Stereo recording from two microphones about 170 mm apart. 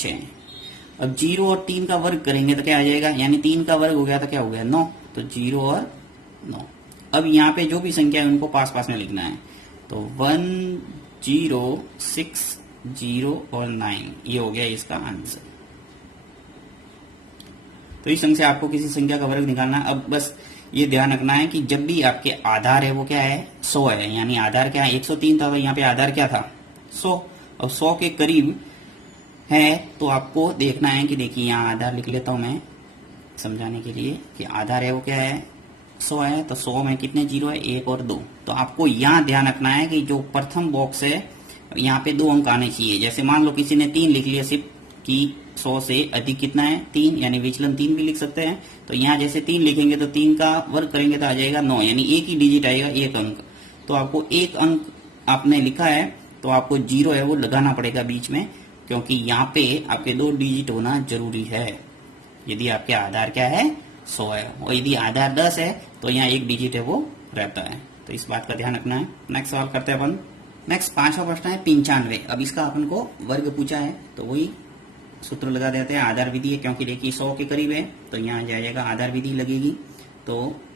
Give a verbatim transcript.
चलिए अब जीरो और तीन का वर्ग करेंगे तो क्या आ जाएगा, यानी तीन का वर्ग हो गया तो क्या हो गया नौ, तो जीरो और नौ। अब यहाँ पे जो भी संख्या है उनको पास पास में लिखना है, तो वन जीरो सिक्स जीरो और नाइन, ये हो गया इसका आंसर। तो इस संख्या से आपको किसी संख्या का वर्ग निकालना है। अब बस ये ध्यान रखना है कि जब भी आपके आधार है वो क्या है सौ है, यानी आधार क्या है एक सौ तीन था, यहाँ पे आधार क्या था सौ। अब सौ के करीब है तो आपको देखना है कि देखिए यहाँ आधार लिख लेता हूं मैं समझाने के लिए कि आधार है वो क्या है सौ है, तो सौ में कितने जीरो है एक और दो। तो आपको यहाँ ध्यान रखना है कि जो प्रथम बॉक्स है यहाँ पे दो अंक आने चाहिए। जैसे मान लो किसी ने तीन लिख लिया सिर्फ कि सौ से अधिक कितना है तीन, यानी विचलन तीन भी लिख सकते हैं। तो यहाँ जैसे तीन लिखेंगे तो तीन का वर्ग करेंगे तो आ जाएगा नौ, यानी एक ही डिजिट आएगा एक अंक। तो आपको एक अंक आपने लिखा है तो आपको जीरो है वो लगाना पड़ेगा बीच में, क्योंकि यहाँ पे आपके दो डिजिट होना जरूरी है यदि आपके आधार क्या है सौ है, और यदि आधार दस है तो यहाँ एक डिजिट है वो रहता है। तो इस बात का ध्यान रखना है। नेक्स्ट सवाल करते हैं अपन। नेक्स्ट पांचवा प्रश्न है पंचानवे। अब इसका अपन को वर्ग पूछा है तो वही सूत्र लगा देते हैं, आधार विधि है, क्योंकि देखिए सौ के करीब है तो यहाँ जाएगा आधार विधि लगेगी। तो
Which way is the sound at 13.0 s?
60° right (ahead or behind).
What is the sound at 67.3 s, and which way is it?
Speech, 50° right (ahead or behind).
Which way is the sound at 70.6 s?
60° right (ahead or behind).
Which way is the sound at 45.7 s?
55° right (ahead or behind).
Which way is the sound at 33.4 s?
50° right (ahead or behind).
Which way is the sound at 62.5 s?
50° right (ahead or behind).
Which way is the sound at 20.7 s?
45° right (ahead or behind).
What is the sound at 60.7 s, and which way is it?
Speech, 50° right (ahead or behind).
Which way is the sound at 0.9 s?
50° right (ahead or behind).